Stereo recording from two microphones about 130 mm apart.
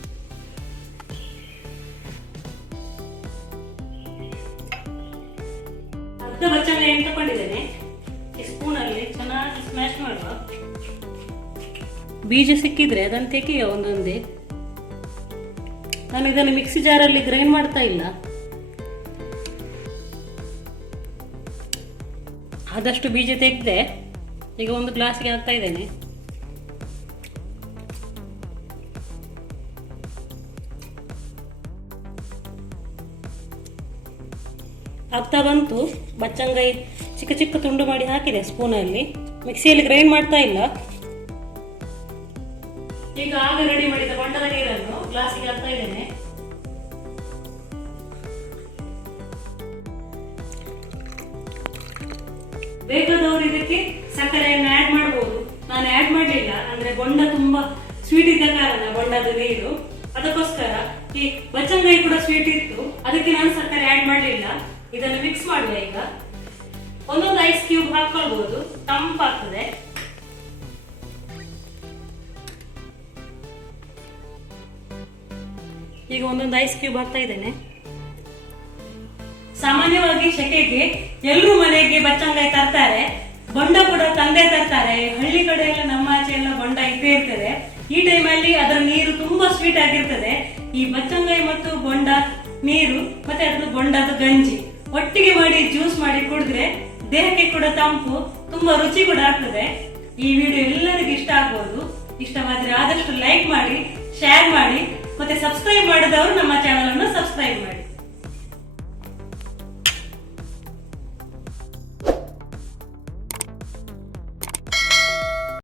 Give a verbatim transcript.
ಅರ್ಧ ಬಚ್ಚಲ ಎಣ್ಣೆ ತಗೊಂಡಿದ್ದೇನೆ. ಈ ಸ್ಪೂನ್ ಅಲ್ಲಿ ಚೆನ್ನಾಗಿ ಸ್ಮ್ಯಾಶ್ ಮಾಡುವ. ಬೀಜ ಸಿಕ್ಕಿದ್ರೆ ಅದನ್ನು ತೆಗೆಯ ಒಂದೊಂದೇ. ನಾನು ಇದನ್ನು ಮಿಕ್ಸಿ ಜಾರಲ್ಲಿ ಗ್ರೈಂಡ್ ಮಾಡ್ತಾ ಇಲ್ಲ. ಆದಷ್ಟು ಬೀಜ ತೆಗೆದೆ. ಈಗ ಒಂದು ಗ್ಲಾಸ್ಗೆ ಹಾಕ್ತಾ ಇದ್ದೇನೆ. ಆಗ್ತಾ ಬಂತು. ಬಚ್ಚಂಗಾಯಿ ಚಿಕ್ಕ ಚಿಕ್ಕ ತುಂಡು ಮಾಡಿ ಹಾಕಿದೆ ಸ್ಪೂನಲ್ಲಿ. ಮಿಕ್ಸಿಯಲ್ಲಿ ಗ್ರೈಂಡ್ ಮಾಡ್ತಾ ಇಲ್ಲ. ಈಗ ಆಗ ರೆಡಿ ಮಾಡಿದ ಬಣ್ಣದ ನೀರನ್ನು ಗ್ಲಾಸಿಗೆ ಹಾಕ್ತಾ ಇದ್ದೇನೆ. ಬೇಕಾದವರು ಇದಕ್ಕೆ ಸಕ್ಕರೆಯನ್ನು ಆಡ್ ಮಾಡಬಹುದು. ನಾನು ಆಡ್ ಮಾಡಲಿಲ್ಲ, ಅಂದ್ರೆ ಬೊಂಡ ತುಂಬಾ ಸ್ವೀಟ್ ಇದ್ದ ಕಾರಣ ಬೊಂಡದ ನೀರು, ಅದಕ್ಕೋಸ್ಕರ. ಈ ಬಚ್ಚಂಗಾಯಿ ಕೂಡ ಸ್ವೀಟ್ ಇತ್ತು, ಅದಕ್ಕೆ ನಾನು ಸಕ್ಕರೆ ಆಡ್ ಮಾಡಲಿಲ್ಲ. ಇದನ್ನು ಮಿಕ್ಸ್ ಮಾಡುವ. ಈಗ ಒಂದೊಂದು ಐಸ್ ಕ್ಯೂಬ್ ಹಾಕೊಳ್ಬಹುದು, ತಂಪಾಗ್ತದೆ. ಈಗ ಒಂದೊಂದು ಐಸ್ ಕ್ಯೂಬ್ ಹಾಕ್ತಾ ಇದ್ದೇನೆ. ಸಾಮಾನ್ಯವಾಗಿ ಶೆಕೆಗೆ ಎಲ್ಲರೂ ಮನೆಗೆ ಬಚ್ಚಂಗಾಯಿ ತರ್ತಾರೆ, ಬೊಂಡ ಕೂಡ ತಂದೆ ತರ್ತಾರೆ. ಹಳ್ಳಿ ಕಡೆ ಎಲ್ಲ ನಮ್ಮ ಆಚೆ ಎಲ್ಲ ಬೊಂಡ ಇದ್ದೇ ಇರ್ತದೆ. ಈ ಟೈಮಲ್ಲಿ ಅದರ ನೀರು ತುಂಬಾ ಸ್ವೀಟ್ ಆಗಿರ್ತದೆ. ಈ ಬಚ್ಚಂಗಾಯಿ ಮತ್ತು ಬೊಂಡ ನೀರು ಮತ್ತೆ ಅದ್ರ ಬೊಂಡದ ಗಂಜಿ ಒಟ್ಟಿಗೆ ಮಾಡಿ ಜ್ಯೂಸ್ ಮಾಡಿ ಕುಡಿದ್ರೆ ದೇಹಕ್ಕೆ ಕೂಡ ತಂಪು, ತುಂಬಾ ರುಚಿ ಕೂಡ ಆಗ್ತದೆ. ಈ ವಿಡಿಯೋ ಎಲ್ಲರಿಗೂ ಇಷ್ಟ ಆಗ್ಬೋದು. ಇಷ್ಟವಾದ್ರೆ ಆದಷ್ಟು ಲೈಕ್ ಮಾಡಿ, ಶೇರ್ ಮಾಡಿ, ಮತ್ತೆ ಸಬ್ಸ್ಕ್ರೈಬ್ ಮಾಡಿದವರು ನಮ್ಮ ಚಾನೆಲ್ ಅನ್ನು ಸಬ್ಸ್ಕ್ರೈಬ್ ಮಾಡಿ.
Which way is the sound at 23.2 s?
30° right (ahead or behind).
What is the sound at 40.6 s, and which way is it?
Music, centre (ahead or behind).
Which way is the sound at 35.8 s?
50° right (ahead or behind).